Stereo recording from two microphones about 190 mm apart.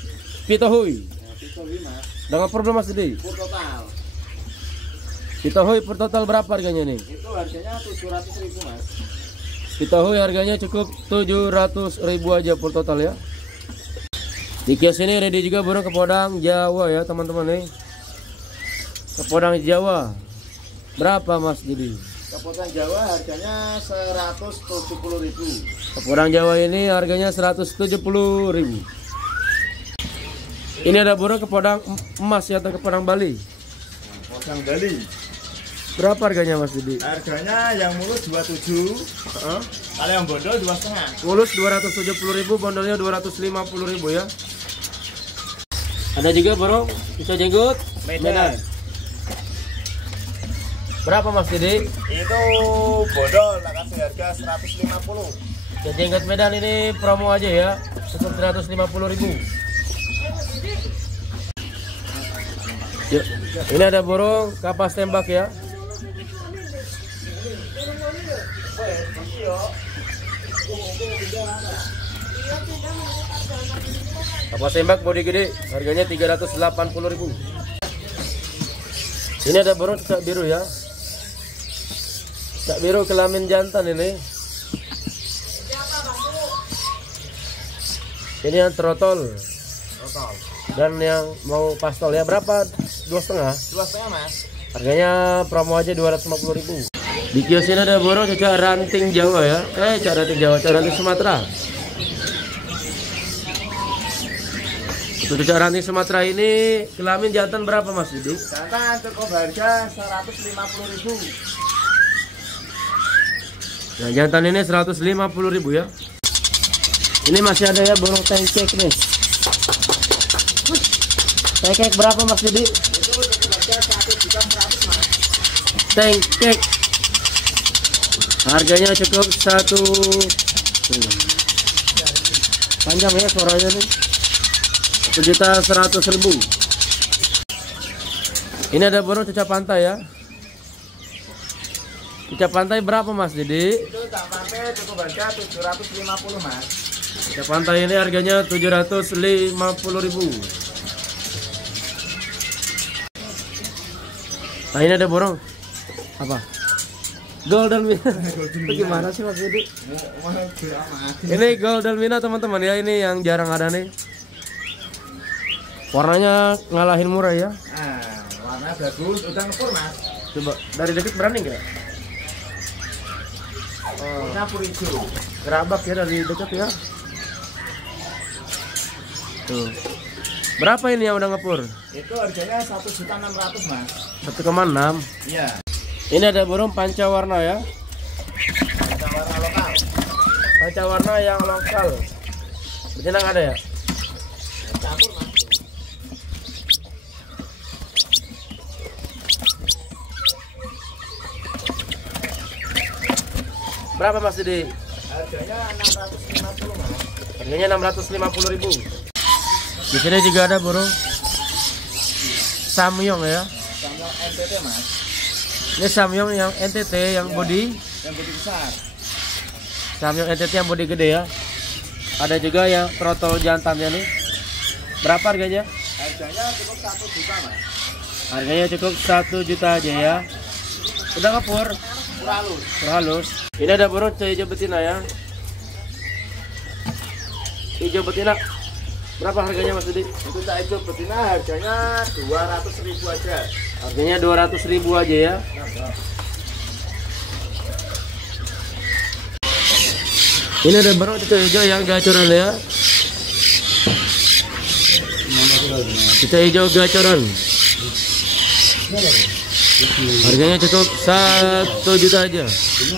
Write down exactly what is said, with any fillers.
Pitohoy. Pitohoy mas. Dengan problem mas Dedi. Per total. Pitohoy per total berapa harganya nih? Itu harganya tujuh ratus ribu mas. Pitohoy harganya cukup tujuh ratus ribu aja per total ya. Di kios ini ready juga burung kepodang Jawa ya teman-teman nih. Kepodang Jawa. Berapa mas Dedi? Kepodang Jawa harganya seratus tujuh puluh ribu. Kepodang Jawa ini harganya seratus tujuh puluh ribu. Ini ada burung kepodang emas ya atau kepodang Bali? Kepodang Bali. Berapa harganya mas Dedi? Harganya yang mulus dua puluh tujuh. Uh-huh. Kalau yang bondol dua koma lima. Mulus dua ratus tujuh puluh ribu, bondolnya dua ratus lima puluh ribu ya. Ada juga burung bisa jenggot Medan. Medan. Berapa mas Dedi? Itu bondol tak kasih harga seratus lima puluh. Ya, jenggot Medan ini promo aja ya, cukup seratus lima puluh ribu. Yuk. Ini ada burung kapas tembak ya. Kapas tembak bodi gede, harganya tiga ratus delapan puluh ribu. Ini ada burung cicak biru ya. Cicak biru kelamin jantan ini. Ini yang trotol. Trotol. Dan yang mau pastol ya, berapa? Dua setengah. Dua setengah mas. Harganya promo aja dua ratus lima puluh ribu. Di kios ini ada burung cicak ranting Jawa ya. Eh, cicak ranting Jawa, cicak ranting Sumatera. Untuk cicak ranting Sumatera ini kelamin jantan berapa mas Dedi? Jantan cukup harga seratus lima puluh ribu. Nah, jantan ini seratus lima puluh ribu ya. Ini masih ada ya burung tengkek nih. Tengkek berapa mas Dedi? Itu harga satu juta seratus mas. Tengkek harganya cukup satu. Panjang ya suaranya nih. Satu juta seratus ribu. Ini ada burung cicak pantai ya. Cicak pantai berapa mas Dedi? Itu cicak pantai cukup harga tujuh ratus lima puluh mas. Cicak pantai ini harganya tujuh ratus lima puluh ribu. Nah ini ada burung apa? Golden Mina. Itu gimana sih mas Dedi? Ini Golden Mina teman-teman ya, ini yang jarang ada nih. Warnanya ngalahin murah ya. Nah, warna bagus, udah ngepur mas. Coba dari dekat berani nggak? Oh, ngapur hijau. Gerabak ya dari dekat ya. Tuh. Berapa ini yang udah ngepur? Itu harganya satu juta enam ratus mas. satu koma enam. Iya. Ini ada burung pancawarna ya. Pancawarna lokal. Pancawarna yang lokal. Betina nggak ada ya? Campur mas. Berapa mas Dedi? Harganya enam ratus lima puluh mas. Harganya enam ratus lima puluh ribu. Di sini juga ada burung samyong ya. Samyong N T T mas. Ini samyong yang N T T yang ya, body. Yang body besar. Samyong N T T yang body gede ya. Ada juga yang trotol jantannya nih. Berapa harganya? Harganya cukup satu juta mas. Harganya cukup satu juta aja ya. Udah ngepur? Pur halus. Pur halus. Ini ada burung hijau betina ya. Hijau betina. Berapa harganya mas Dedi? Itu cak hijau betina harganya dua ratus ribu aja. Harganya dua ratus ribu aja ya. Ini ada burung cicak hijau yang gacoran ya. Cicak hijau gacoran. Harganya cukup satu juta aja.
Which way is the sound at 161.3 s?
5° right (ahead or behind).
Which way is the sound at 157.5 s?
25° right (ahead or behind).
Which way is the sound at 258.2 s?
35° right (ahead or behind).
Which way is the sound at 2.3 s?
25° right (ahead or behind).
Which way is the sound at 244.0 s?
15° left (ahead or behind).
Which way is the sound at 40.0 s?
35° left (ahead or behind).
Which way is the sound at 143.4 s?
Centre (ahead or behind).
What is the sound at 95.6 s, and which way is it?
A man's voice, 5° left (ahead or behind).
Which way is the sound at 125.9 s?
5° left (ahead or behind).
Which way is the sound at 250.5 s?
10° right (ahead or behind).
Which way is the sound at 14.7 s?
25° left (ahead or behind).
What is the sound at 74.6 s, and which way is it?
A man's voice, 10° left (ahead or behind).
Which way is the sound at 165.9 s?
30° left (ahead or behind).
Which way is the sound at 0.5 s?
30° right (ahead or behind).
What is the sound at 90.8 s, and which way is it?
Speech, 5° left (ahead or behind).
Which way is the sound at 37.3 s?
55° left (ahead or behind).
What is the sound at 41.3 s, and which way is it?
Speech, centre (ahead or behind).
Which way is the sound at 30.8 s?
35° left (ahead or behind).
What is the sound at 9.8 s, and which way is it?
Speech, 25° right (ahead or behind).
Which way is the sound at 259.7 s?
35° right (ahead or behind).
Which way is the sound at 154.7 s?
5° left (ahead or behind).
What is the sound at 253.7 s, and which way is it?
Squawk, 30° right (ahead or behind).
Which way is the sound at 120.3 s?
5° left (ahead or behind).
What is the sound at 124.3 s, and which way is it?
Speech, 20° right (ahead or behind).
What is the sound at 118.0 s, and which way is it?
Speech, 25° right (ahead or behind).